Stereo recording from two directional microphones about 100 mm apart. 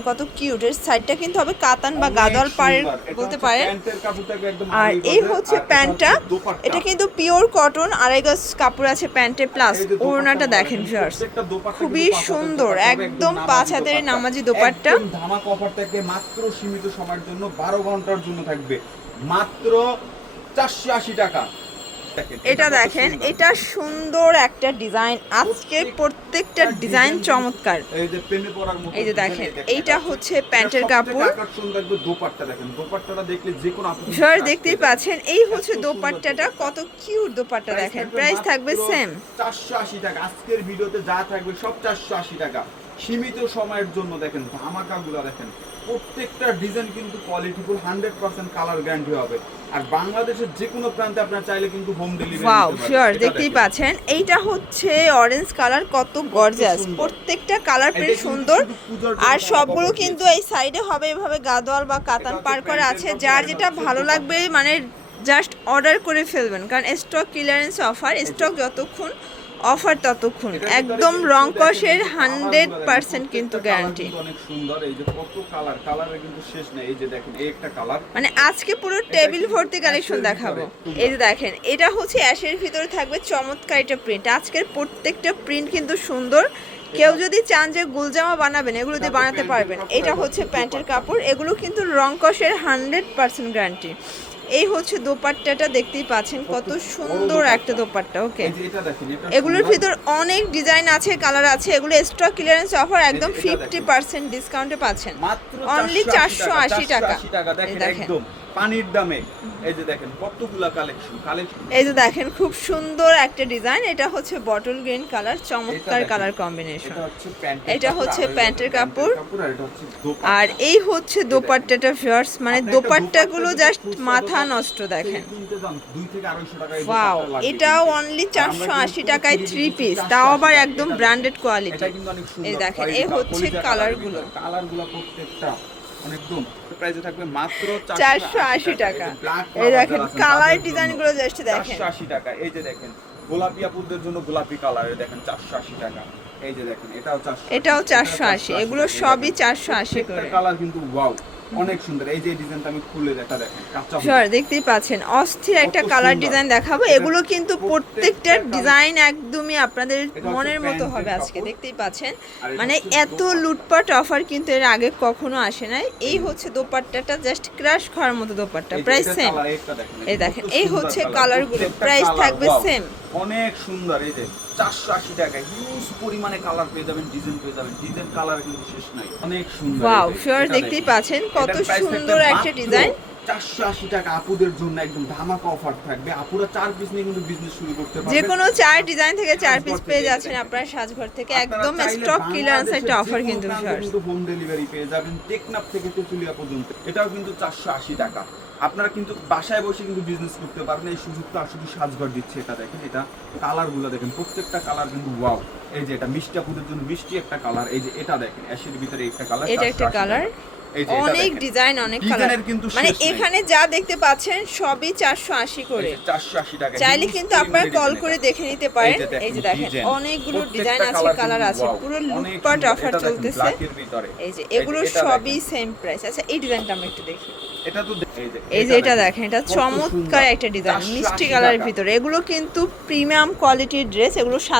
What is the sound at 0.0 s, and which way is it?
A woman's voice, 5° right (ahead or behind).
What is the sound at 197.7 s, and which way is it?
Speech, 40° right (ahead or behind).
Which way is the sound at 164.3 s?
Centre (ahead or behind).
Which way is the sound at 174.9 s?
35° right (ahead or behind).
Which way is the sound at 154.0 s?
10° right (ahead or behind).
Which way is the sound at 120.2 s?
5° right (ahead or behind).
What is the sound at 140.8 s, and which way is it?
Speech, centre (ahead or behind).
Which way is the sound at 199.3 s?
10° right (ahead or behind).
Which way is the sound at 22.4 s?
20° right (ahead or behind).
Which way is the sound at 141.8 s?
10° right (ahead or behind).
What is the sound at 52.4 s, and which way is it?
A woman's voice, 10° right (ahead or behind).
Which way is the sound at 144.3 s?
20° right (ahead or behind).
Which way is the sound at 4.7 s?
10° right (ahead or behind).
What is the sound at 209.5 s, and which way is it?
A woman's voice, centre (ahead or behind).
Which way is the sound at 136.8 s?
5° left (ahead or behind).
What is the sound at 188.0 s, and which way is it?
A woman's voice, 5° right (ahead or behind).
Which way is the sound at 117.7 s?
5° right (ahead or behind).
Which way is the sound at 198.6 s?
25° right (ahead or behind).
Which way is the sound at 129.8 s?
15° right (ahead or behind).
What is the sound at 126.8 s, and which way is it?
A woman's voice, 5° right (ahead or behind).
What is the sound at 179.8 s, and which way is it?
A woman's voice, 15° right (ahead or behind).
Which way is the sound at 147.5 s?
Centre (ahead or behind).